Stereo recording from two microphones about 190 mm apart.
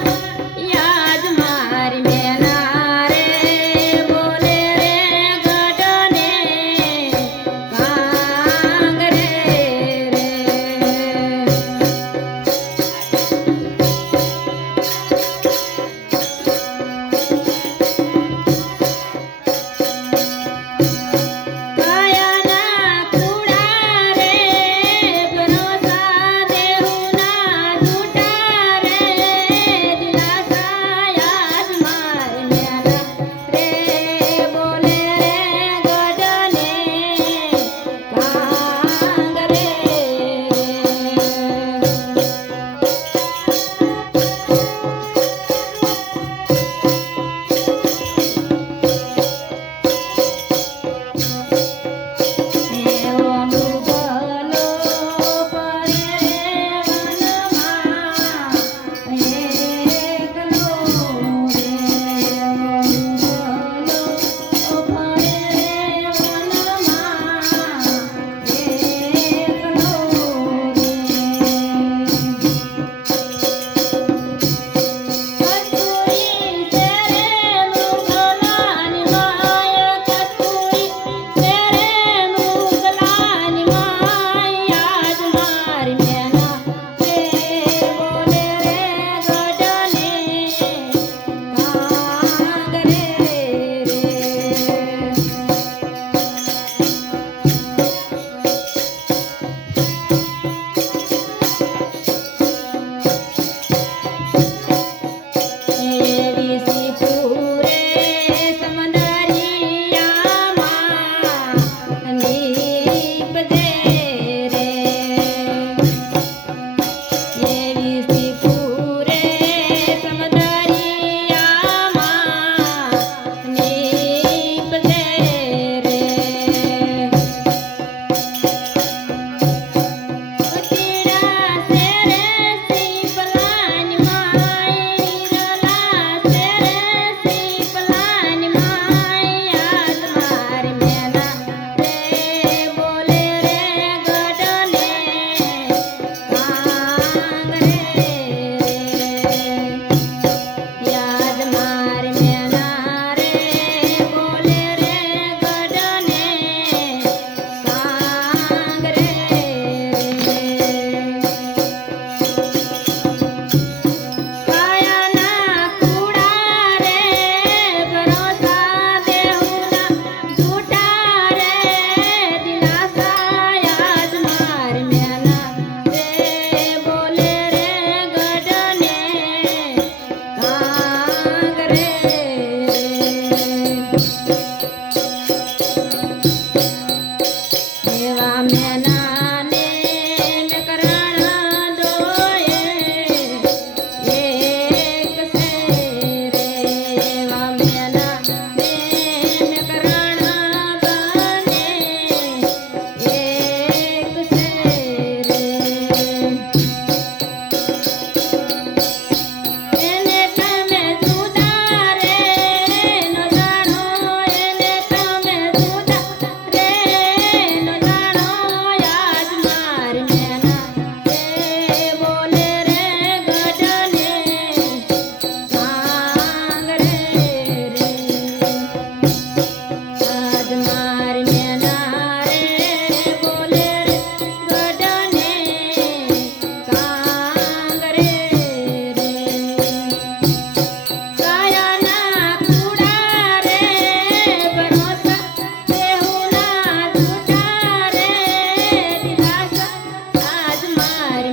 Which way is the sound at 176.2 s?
55° left (ahead or behind).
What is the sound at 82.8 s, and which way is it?
Music, 30° left (ahead or behind).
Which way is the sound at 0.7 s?
60° left (ahead or behind).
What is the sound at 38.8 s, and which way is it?
Music, 35° left (ahead or behind).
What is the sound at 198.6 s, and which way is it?
Music, 60° left (ahead or behind).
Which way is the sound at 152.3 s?
60° left (ahead or behind).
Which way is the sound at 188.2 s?
55° left (ahead or behind).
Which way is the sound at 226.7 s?
60° left (ahead or behind).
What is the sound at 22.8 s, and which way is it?
Music, 60° left (ahead or behind).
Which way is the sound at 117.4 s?
35° left (ahead or behind).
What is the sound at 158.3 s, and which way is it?
Music, 55° left (ahead or behind).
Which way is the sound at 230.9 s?
55° left (ahead or behind).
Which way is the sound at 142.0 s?
55° left (ahead or behind).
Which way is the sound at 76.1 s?
15° left (ahead or behind).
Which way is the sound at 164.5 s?
55° left (ahead or behind).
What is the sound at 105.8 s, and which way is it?
Music, 60° left (ahead or behind).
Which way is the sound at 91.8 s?
40° left (ahead or behind).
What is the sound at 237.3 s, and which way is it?
Music, 60° left (ahead or behind).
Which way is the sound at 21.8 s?
60° left (ahead or behind).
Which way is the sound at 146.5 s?
55° left (ahead or behind).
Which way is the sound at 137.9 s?
55° left (ahead or behind).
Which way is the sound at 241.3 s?
60° left (ahead or behind).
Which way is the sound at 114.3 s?
40° left (ahead or behind).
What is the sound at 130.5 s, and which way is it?
Music, 50° left (ahead or behind).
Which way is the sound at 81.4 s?
30° left (ahead or behind).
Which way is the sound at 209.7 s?
60° left (ahead or behind).